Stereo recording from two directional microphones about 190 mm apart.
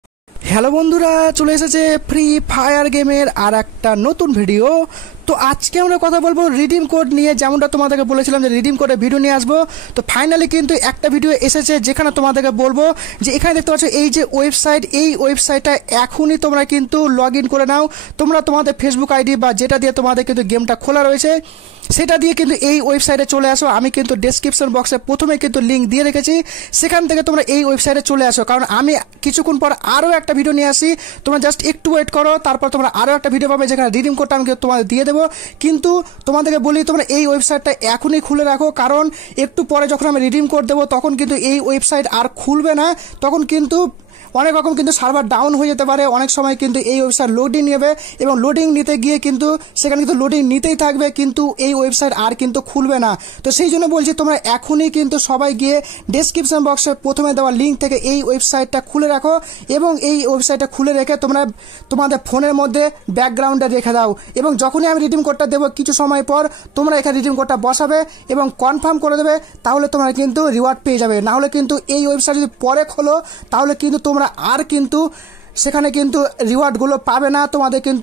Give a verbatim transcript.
Hello বন্ধুরা, চলে এসেছে ফ্রি ফায়ার গেমের আর একটা নতুন ভিডিও। তো আজকে আমরা কথা বলবো রিডিম কোড নিয়ে। যেমনটা তোমাদেরকে বলেছিলাম যে রিডিম কোডে ভিডিও নিয়ে আসবো, তো ফাইনালি কিন্তু একটা ভিডিও এসেছে যেখানে তোমাদেরকে বলবো যে এখানে দেখতে পাচ্ছ এই যে ওয়েবসাইট, এই ওয়েবসাইটটা এখনই তোমরা কিন্তু লগ ইন করে নাও। তোমরা তোমাদের ফেসবুক আইডি বা যেটা দিয়ে তোমাদের কিন্তু গেমটা খোলা রয়েছে সেটা দিয়ে কিন্তু এই ওয়েবসাইটে চলে আসো। আমি কিন্তু ডেসক্রিপশন বক্সে প্রথমে কিন্তু লিঙ্ক দিয়ে রেখেছি, সেখান থেকে তোমরা এই ওয়েবসাইটে চলে আসো। কারণ আমি কিছুক্ষণ পর আরও একটা ভিডিও নিয়ে আসি, তোমরা জাস্ট একটু ওয়েট করো, তারপর তোমরা আরও একটা ভিডিও পাবে যেখানে রিডিম কোডটা আমি তোমাদের দিয়ে দেবো। কিন্তু তোমাদেরকে বলি তোমরা এই ওয়েবসাইটটা এখনই খুলে রাখো, কারণ একটু পরে যখন আমি রিডিম কোড দেবো তখন কিন্তু এই ওয়েবসাইট আর খুলবে না। তখন কিন্তু অনেক রকম কিন্তু সার্ভার ডাউন হয়ে যেতে পারে, অনেক সময় কিন্তু এই ওয়েবসাইট লোডিং নেবে এবং লোডিং নিতে গিয়ে কিন্তু সেখানে কিন্তু লোডিং নিতেই থাকবে, কিন্তু এই ওয়েবসাইট আর কিন্তু খুলবে না। তো সেই জন্য বলছি তোমরা এখনই কিন্তু সবাই গিয়ে ডেসক্রিপশন বক্সে প্রথমে দেওয়া লিঙ্ক থেকে এই ওয়েবসাইটটা খুলে রাখো এবং এই ওয়েবসাইটটা খুলে রেখে তোমরা তোমাদের ফোনের মধ্যে ব্যাকগ্রাউন্ডে রেখে দাও। এবং যখনই আমি রিডিম কোডটা দেবো কিছু সময় পর তোমরা এখানে রিডিম কোডটা বসাবে এবং কনফার্ম করে দেবে, তাহলে তোমরা কিন্তু রিওয়ার্ড পেয়ে যাবে। না হলে কিন্তু এই ওয়েবসাইট যদি পরে খোলো তাহলে কিন্তু তোমরা আর কিন্তু সেখানে কিন্তু রিওয়ার্ডগুলো পাবে না, তোমাদের কিন্তু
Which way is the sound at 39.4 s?
35° right (ahead or behind).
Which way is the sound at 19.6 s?
50° right (ahead or behind).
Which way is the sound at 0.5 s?
50° right (ahead or behind).